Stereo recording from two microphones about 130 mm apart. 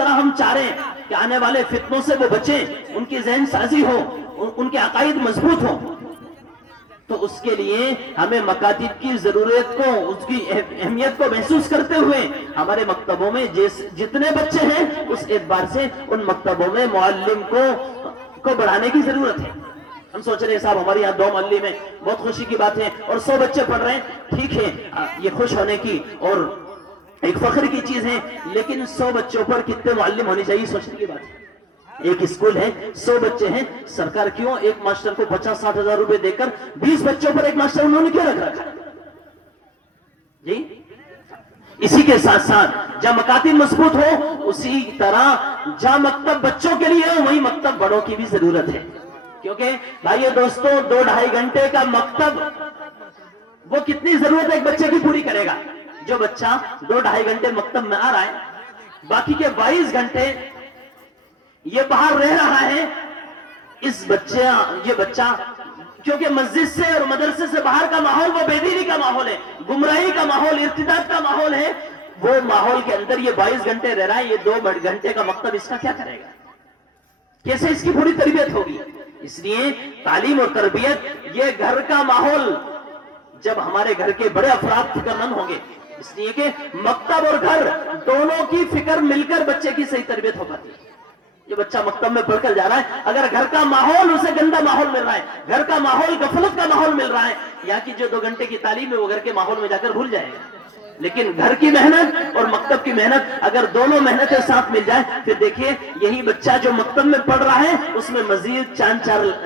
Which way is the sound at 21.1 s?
30° left (ahead or behind).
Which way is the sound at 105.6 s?
30° left (ahead or behind).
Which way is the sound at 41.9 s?
30° left (ahead or behind).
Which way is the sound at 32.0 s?
30° left (ahead or behind).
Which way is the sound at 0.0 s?
35° left (ahead or behind).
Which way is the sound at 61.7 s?
30° left (ahead or behind).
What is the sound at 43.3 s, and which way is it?
Speech, 30° left (ahead or behind).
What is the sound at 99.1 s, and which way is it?
Speech, 30° left (ahead or behind).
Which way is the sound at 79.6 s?
30° left (ahead or behind).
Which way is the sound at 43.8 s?
35° left (ahead or behind).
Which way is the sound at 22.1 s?
30° left (ahead or behind).